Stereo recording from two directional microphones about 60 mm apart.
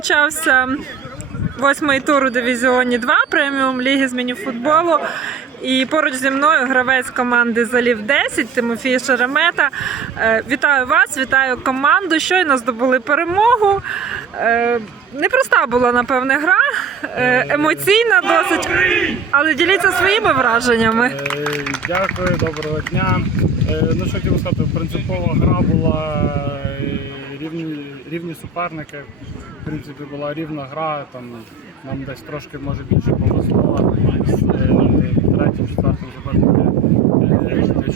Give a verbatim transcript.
Почався восьмий тур у Дивізіоні два преміум ліги з мініфутболу. І поруч зі мною гравець команди Залів десять Тимофій Шеремета. Вітаю вас, вітаю команду. Щойно здобули перемогу. Непроста була, напевне, гра, емоційна досить. Але діліться своїми враженнями. Дякую, доброго дня. Ну, що хотів сказати, принципова гра була, рівні, рівні суперники. В принципі, була рівна гра, там нам десь трошки, може, більше повезло з третім, четвертим суперником.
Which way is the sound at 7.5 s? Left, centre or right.
Right.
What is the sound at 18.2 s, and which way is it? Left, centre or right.
A man's voice, centre.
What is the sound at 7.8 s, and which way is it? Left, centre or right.
Speech, centre.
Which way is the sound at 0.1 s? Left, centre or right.
Centre.